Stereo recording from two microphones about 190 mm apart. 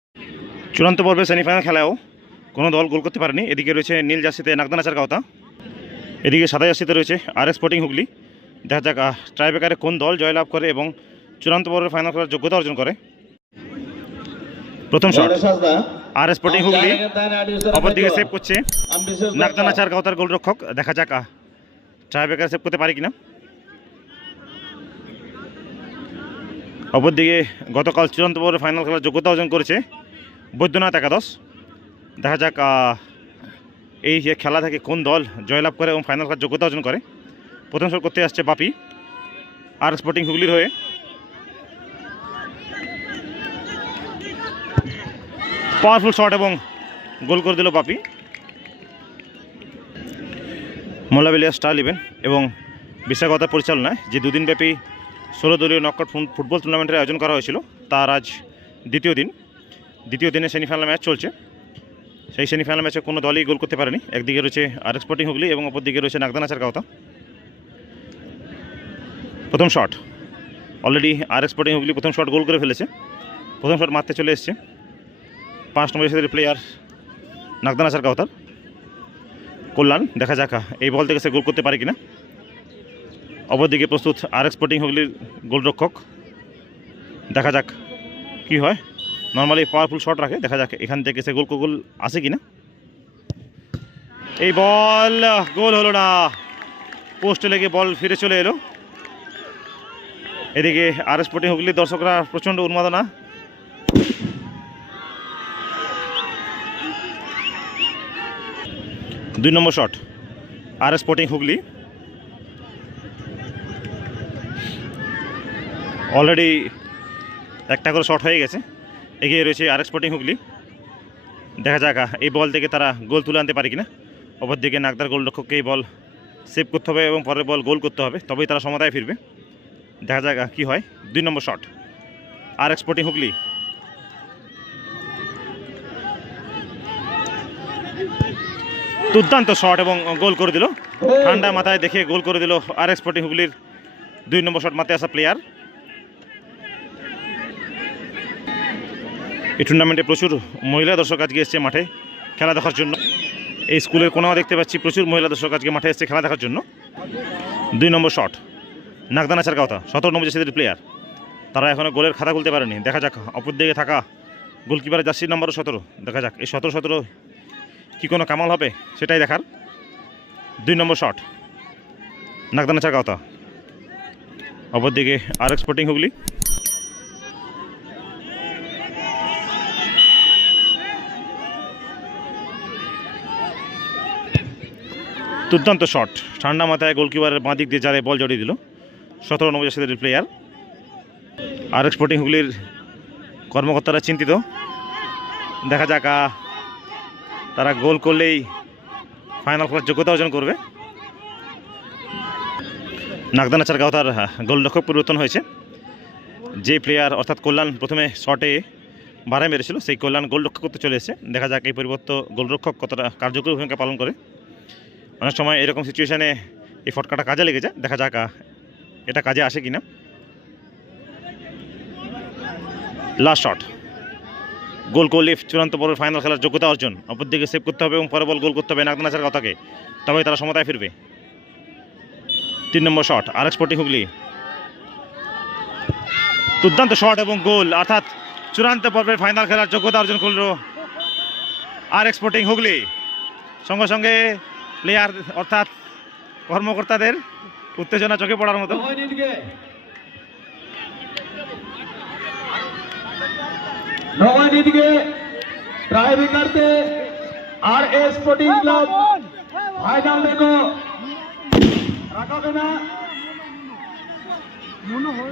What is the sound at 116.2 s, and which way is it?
A man's voice, 5° left (ahead or behind).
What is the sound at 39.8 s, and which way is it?
Speech, 5° left (ahead or behind).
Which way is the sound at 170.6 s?
5° left (ahead or behind).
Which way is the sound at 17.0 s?
45° right (ahead or behind).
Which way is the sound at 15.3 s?
45° right (ahead or behind).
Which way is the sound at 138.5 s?
50° left (ahead or behind).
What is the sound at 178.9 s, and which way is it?
Vehicle, 50° left (ahead or behind).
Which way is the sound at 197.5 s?
5° left (ahead or behind).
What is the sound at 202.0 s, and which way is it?
Run, 25° right (ahead or behind).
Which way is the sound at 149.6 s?
10° left (ahead or behind).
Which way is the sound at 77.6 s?
5° left (ahead or behind).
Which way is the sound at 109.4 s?
10° left (ahead or behind).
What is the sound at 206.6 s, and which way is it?
Speech, 5° left (ahead or behind).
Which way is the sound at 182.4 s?
50° left (ahead or behind).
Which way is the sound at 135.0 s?
45° left (ahead or behind).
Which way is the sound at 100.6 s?
5° left (ahead or behind).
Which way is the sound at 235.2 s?
40° left (ahead or behind).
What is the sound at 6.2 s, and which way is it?
A man's voice, centre (ahead or behind).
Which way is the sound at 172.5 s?
5° left (ahead or behind).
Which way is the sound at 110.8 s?
10° left (ahead or behind).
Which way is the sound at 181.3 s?
50° left (ahead or behind).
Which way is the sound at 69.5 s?
5° left (ahead or behind).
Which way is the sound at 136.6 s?
45° left (ahead or behind).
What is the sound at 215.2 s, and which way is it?
A man's voice, 5° left (ahead or behind).